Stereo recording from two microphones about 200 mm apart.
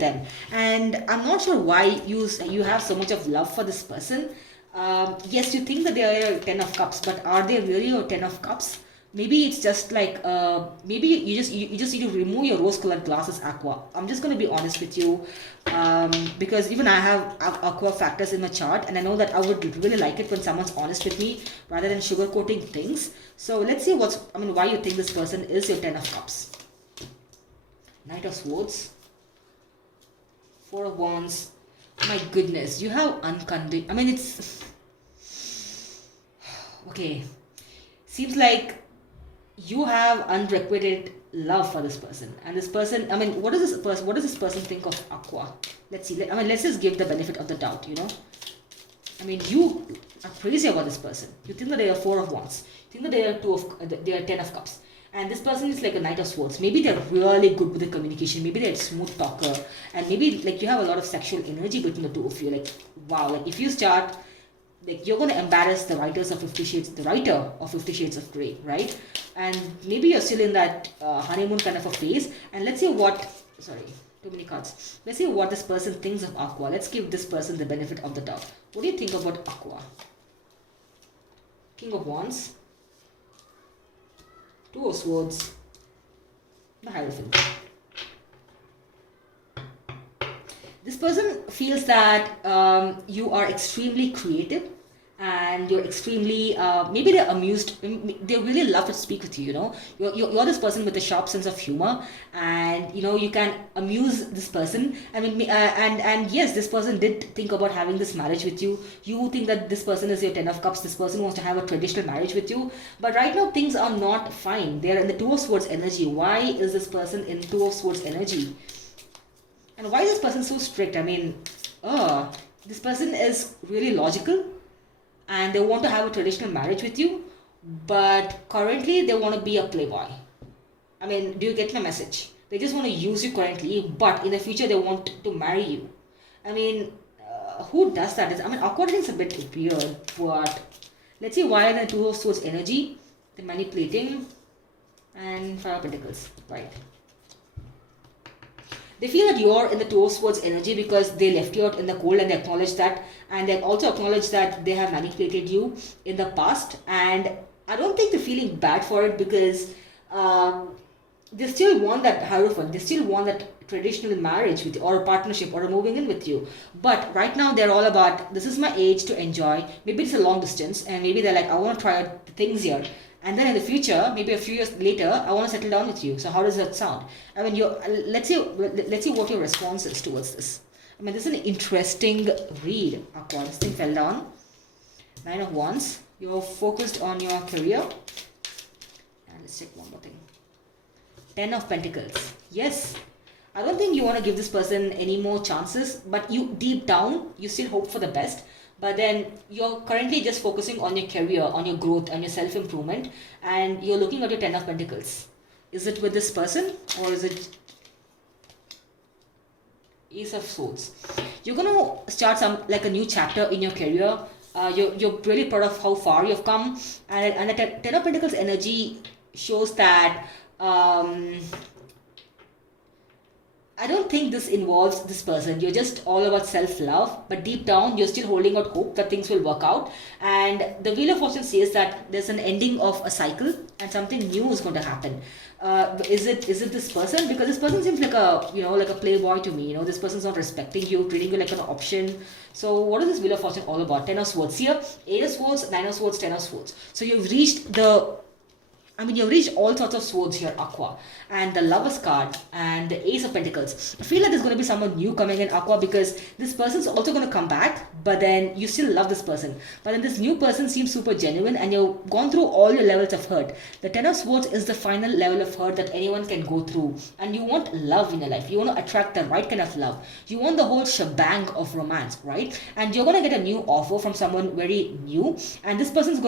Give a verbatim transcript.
them. And I'm not sure why you you have so much of love for this person. Um, yes, you think that they are a ten of cups, but are they really a ten of cups? Maybe it's just like, uh, maybe you just you, you just need to remove your rose-colored glasses, Aqua. I'm just going to be honest with you, um, because even I have Aqua factors in my chart, and I know that I would really like it when someone's honest with me rather than sugarcoating things. So let's see what's, I mean, why you think this person is your ten of cups. Knight of Swords, Four of Wands. My goodness, you have unconditional, I mean, it's, okay, seems like you have unrequited love for this person, and this person, I mean, what does this person, what does this person think of Aqua? Let's see, I mean, let's just give the benefit of the doubt, you know, I mean, you are crazy about this person. You think that they are Four of Wands, you think that they are two of, they are ten of Cups. And this person is like a Knight of Swords. Maybe they're really good with the communication. Maybe they're a smooth talker. And maybe like you have a lot of sexual energy between the two of you. Like, wow. Like if you start, like you're going to embarrass the writers of Fifty Shades, the writer of Fifty Shades of Grey, right? And maybe you're still in that uh, honeymoon kind of a phase. And let's see what, sorry, too many cards. Let's see what this person thinks of Aqua. Let's give this person the benefit of the doubt. What do you think about Aqua? King of Wands. Two of Swords, the Hierophant. This person feels that um, you are extremely creative and you're extremely, uh, maybe they're amused, they really love to speak with you, you know. You're, you're, you're this person with a sharp sense of humor, and, you know, you can amuse this person. I mean, uh, and, and yes, this person did think about having this marriage with you. You think that this person is your Ten of Cups. This person wants to have a traditional marriage with you. But right now, things are not fine. They're in the Two of Swords energy. Why is this person in Two of Swords energy? And why is this person so strict? I mean, uh, this person is really logical, and they want to have a traditional marriage with you, but currently they want to be a playboy. I mean, do you get my message? They just want to use you currently, but in the future they want to marry you. I mean, uh, who does that? I mean, Aqua is a bit weird, but let's see why the Two of Swords energy, the manipulating, and Five of Pentacles, right? They feel that you're in the Two of Swords energy because they left you out in the cold, and they acknowledge that. And they also acknowledge that they have manipulated you in the past. And I don't think they're feeling bad for it, because um, they still want that Hierophant. They still want that traditional marriage with you, or a partnership, or a moving in with you. But right now they're all about, this is my age to enjoy. Maybe it's a long distance, and maybe they're like, I want to try out things here. And then in the future, maybe a few years later, I want to settle down with you. So how does that sound? I mean, you're, let's see, let's see what your response is towards this. I mean, this is an interesting read, Aqua. This thing fell down. Nine of Wands. You're focused on your career. And let's check one more thing. Ten of Pentacles. Yes. I don't think you want to give this person any more chances, but you deep down, you still hope for the best. But then you're currently just focusing on your career, on your growth, on your self-improvement, and you're looking at your Ten of Pentacles. Is it with this person, or is it Ace of Swords? You're going to start some like a new chapter in your career. Uh, you're, you're really proud of how far you've come. And, and the Ten of Pentacles energy shows that um, I don't think this involves this person. You're just all about self-love, but deep down you're still holding out hope that things will work out. And the Wheel of Fortune says that there's an ending of a cycle and something new is going to happen. Uh, is it is it this person? Because this person seems like a, you know, like a playboy to me. You know, this person's not respecting you, treating you like an option. So what is this Wheel of Fortune all about? Ten of Swords here, Eight of Swords, Nine of Swords, Ten of Swords. So you've reached the I mean, you've reached all sorts of swords here, Aqua. And the Lover's card and the Ace of Pentacles. I feel like there's going to be someone new coming in, Aqua, because this person's also going to come back, but then you still love this person. But then this new person seems super genuine, and you've gone through all your levels of hurt. The Ten of Swords is the final level of hurt that anyone can go through. And you want love in your life. You want to attract the right kind of love. You want the whole shebang of romance, right? And you're going to get a new offer from someone very new. And this person's going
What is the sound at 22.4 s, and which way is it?
Speech, 65° right (ahead or behind).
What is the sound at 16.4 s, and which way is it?
A woman's voice, 65° right (ahead or behind).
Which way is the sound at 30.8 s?
55° right (ahead or behind).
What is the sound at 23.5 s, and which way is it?
A woman's voice, 65° right (ahead or behind).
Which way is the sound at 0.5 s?
75° right (ahead or behind).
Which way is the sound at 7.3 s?
65° right (ahead or behind).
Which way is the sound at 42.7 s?
60° right (ahead or behind).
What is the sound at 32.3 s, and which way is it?
A woman's voice, 65° right (ahead or behind).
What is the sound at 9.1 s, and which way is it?
A woman's voice, 60° right (ahead or behind).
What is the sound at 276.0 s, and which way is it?
Speech, 55° right (ahead or behind).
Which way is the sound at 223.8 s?
55° right (ahead or behind).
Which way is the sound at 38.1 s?
55° right (ahead or behind).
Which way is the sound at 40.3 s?
60° right (ahead or behind).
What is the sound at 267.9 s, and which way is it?
A woman's voice, 50° right (ahead or behind).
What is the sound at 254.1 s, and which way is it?
A woman's voice, 65° right (ahead or behind).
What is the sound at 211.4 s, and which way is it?
Speech, 60° right (ahead or behind).